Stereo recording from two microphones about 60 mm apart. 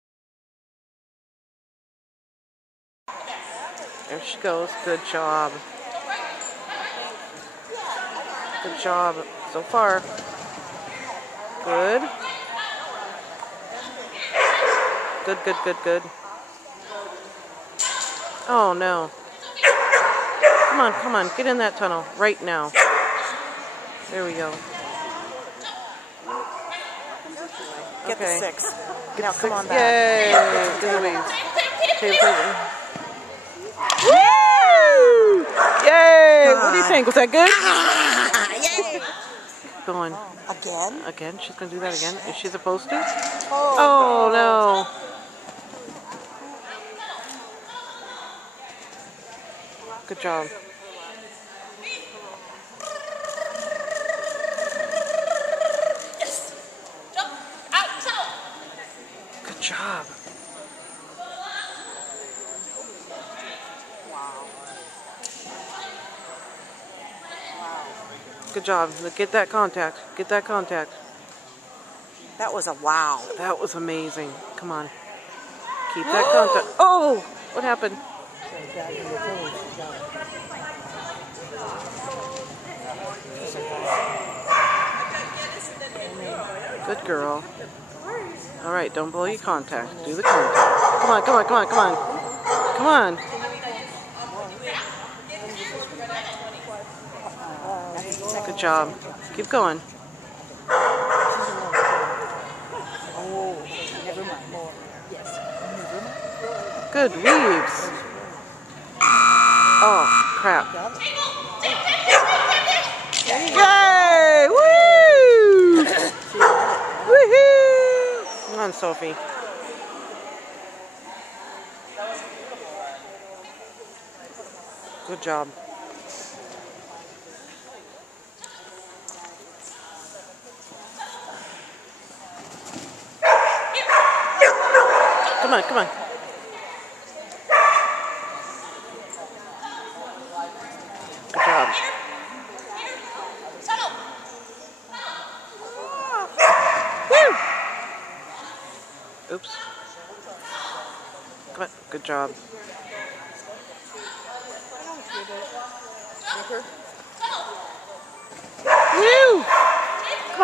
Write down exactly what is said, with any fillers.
There she goes. Good job. Good job so far. Good. Good, good, good, good. Oh, no. Come on, come on. Get in that tunnel right now. There we go. Get okay. the six. Get now, the come six. on back. Yay! Good Louise. Woo! Yay! What do you think? Was that good? Yay! Going. Again? Again? She's going to do that again? Is she supposed to? Oh, oh no. Good job. Yes. Jump. Out. Out. Good job. Wow. Wow. Good job. Get that contact. Get that contact. That was a wow. That was amazing. Come on. Keep that contact. Oh! What happened? Good girl. All right, don't blow your contact. Do the contact. Come on, come on, come on, come on. Come on. Good job. Keep going. Good weaves. Oh, crap. Yay! Woo! Woohoo! Come on, Sophie. Good job. Come on, come on. Good job. Woo! Oops. Come on. Good job. Woo!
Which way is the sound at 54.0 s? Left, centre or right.
Centre.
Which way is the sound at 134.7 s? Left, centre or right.
Centre.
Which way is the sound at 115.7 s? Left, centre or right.
Left.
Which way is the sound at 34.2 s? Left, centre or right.
Left.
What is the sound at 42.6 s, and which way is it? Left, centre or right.
Speech, centre.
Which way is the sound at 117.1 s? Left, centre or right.
Centre.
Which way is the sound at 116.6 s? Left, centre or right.
Left.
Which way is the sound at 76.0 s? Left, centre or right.
Left.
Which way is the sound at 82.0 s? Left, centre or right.
Centre.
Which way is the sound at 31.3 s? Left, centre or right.
Centre.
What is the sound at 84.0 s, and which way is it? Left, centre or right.
Bow-wow, centre.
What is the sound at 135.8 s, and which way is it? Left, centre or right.
Speech, centre.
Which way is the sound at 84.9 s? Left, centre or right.
Right.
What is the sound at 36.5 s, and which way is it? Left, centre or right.
Speech, left.